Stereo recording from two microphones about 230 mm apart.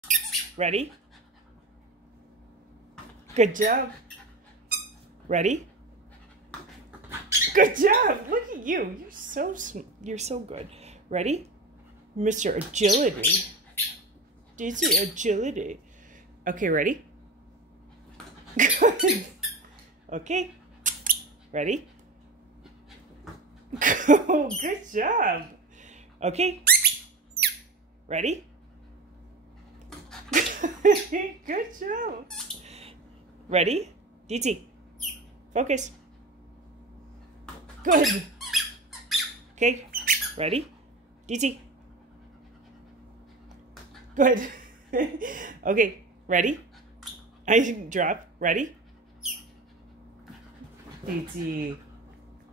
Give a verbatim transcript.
Ready? Good job. Ready? Good job. Look at you. You're so you're so good. Ready? Mister Agility. Dizzy Agility. Okay, ready? Good. Okay. Ready? Oh, good job. Okay. Ready? Good job. Ready? D T. Focus. Good. Okay. Ready? D T. Good. Okay. Ready? I drop. Ready? D T.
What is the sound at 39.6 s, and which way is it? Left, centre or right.
Rodents, right.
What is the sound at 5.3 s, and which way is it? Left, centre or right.
A woman's voice, right.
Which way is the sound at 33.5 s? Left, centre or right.
Right.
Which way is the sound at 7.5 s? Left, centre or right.
Right.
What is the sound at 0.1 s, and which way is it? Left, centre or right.
Squawk, right.